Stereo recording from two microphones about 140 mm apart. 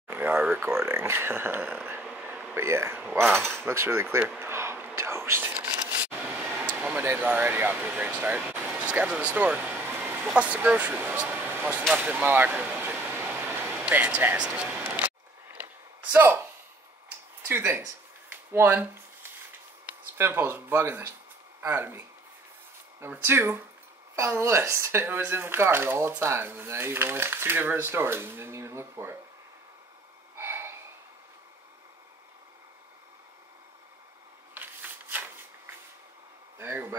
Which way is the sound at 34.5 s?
15° right (ahead or behind).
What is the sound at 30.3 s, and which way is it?
Snort, 20° right (ahead or behind).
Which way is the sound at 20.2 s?
15° right (ahead or behind).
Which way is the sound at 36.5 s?
15° right (ahead or behind).